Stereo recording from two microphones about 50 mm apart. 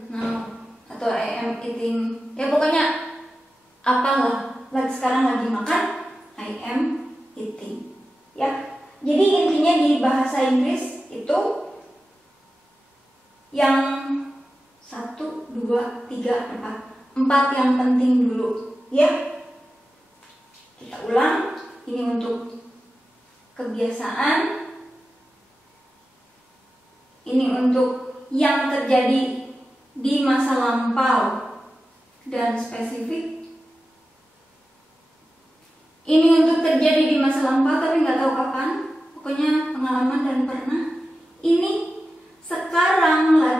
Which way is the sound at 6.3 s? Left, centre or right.
Centre.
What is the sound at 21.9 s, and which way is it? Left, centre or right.
A woman's voice, centre.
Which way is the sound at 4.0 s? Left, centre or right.
Centre.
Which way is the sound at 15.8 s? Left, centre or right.
Centre.